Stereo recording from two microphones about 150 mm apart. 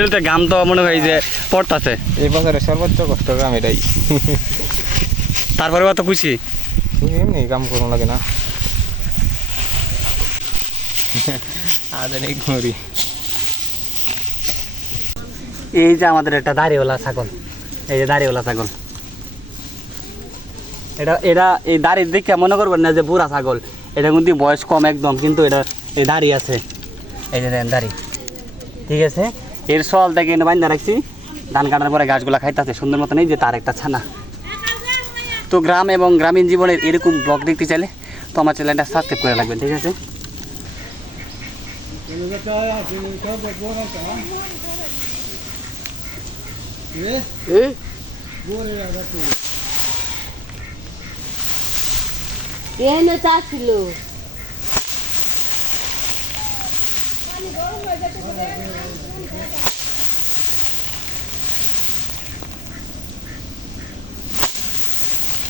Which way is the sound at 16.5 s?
Centre (ahead or behind).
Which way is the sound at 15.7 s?
15° left (ahead or behind).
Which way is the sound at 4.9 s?
60° right (ahead or behind).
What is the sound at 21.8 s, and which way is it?
Speech, 15° right (ahead or behind).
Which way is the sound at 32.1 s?
Centre (ahead or behind).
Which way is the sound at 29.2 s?
10° right (ahead or behind).